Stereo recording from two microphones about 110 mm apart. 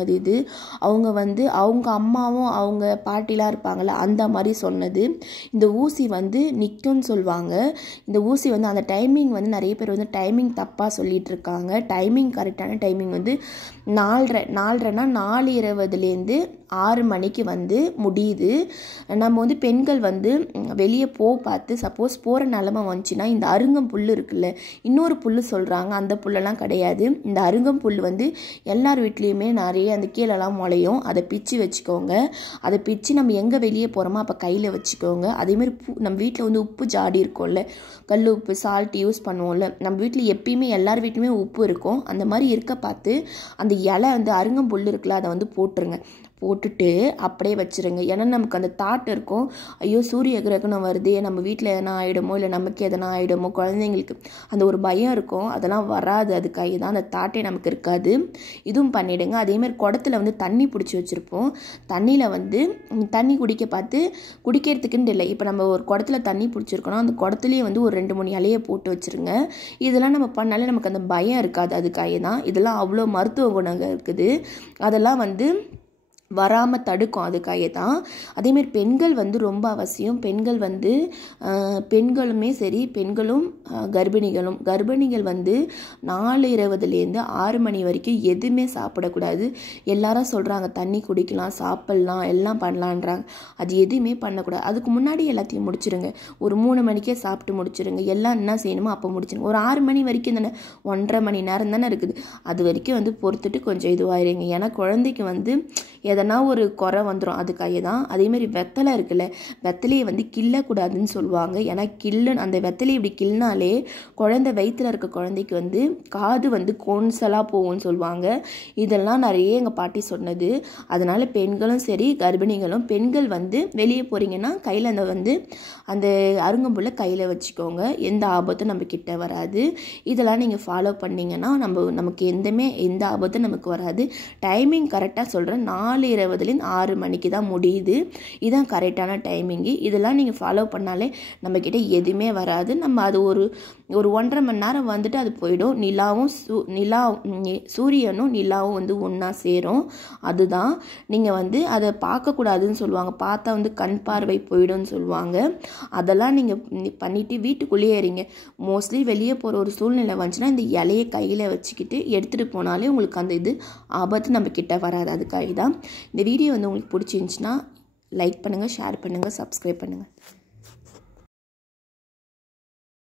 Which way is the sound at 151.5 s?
25° left (ahead or behind).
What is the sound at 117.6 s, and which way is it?
A woman's voice, 10° left (ahead or behind).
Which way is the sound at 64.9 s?
35° left (ahead or behind).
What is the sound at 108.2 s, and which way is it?
A woman's voice, 20° left (ahead or behind).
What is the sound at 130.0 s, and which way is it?
A woman's voice, 30° left (ahead or behind).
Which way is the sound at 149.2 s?
25° left (ahead or behind).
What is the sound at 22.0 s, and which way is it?
A woman's voice, 25° left (ahead or behind).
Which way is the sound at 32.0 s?
50° left (ahead or behind).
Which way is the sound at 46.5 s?
40° left (ahead or behind).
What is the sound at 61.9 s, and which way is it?
Speech, 40° left (ahead or behind).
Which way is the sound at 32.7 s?
35° left (ahead or behind).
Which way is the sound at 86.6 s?
30° left (ahead or behind).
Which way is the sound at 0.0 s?
35° left (ahead or behind).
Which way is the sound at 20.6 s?
30° left (ahead or behind).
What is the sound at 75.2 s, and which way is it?
A woman's voice, 20° left (ahead or behind).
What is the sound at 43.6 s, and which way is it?
Speech, 35° left (ahead or behind).